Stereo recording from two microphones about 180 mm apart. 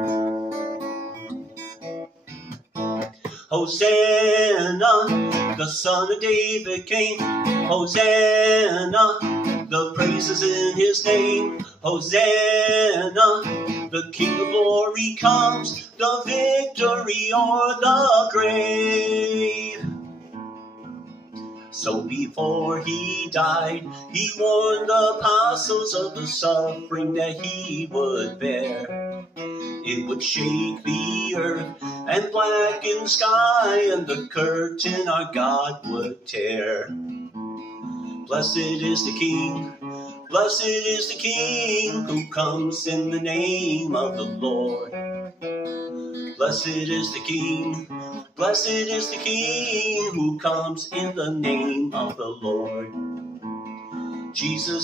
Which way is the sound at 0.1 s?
25° right (ahead or behind).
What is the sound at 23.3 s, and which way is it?
Music, centre (ahead or behind).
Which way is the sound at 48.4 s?
Centre (ahead or behind).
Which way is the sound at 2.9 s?
5° right (ahead or behind).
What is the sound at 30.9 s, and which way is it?
Music, 35° right (ahead or behind).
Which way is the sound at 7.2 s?
20° right (ahead or behind).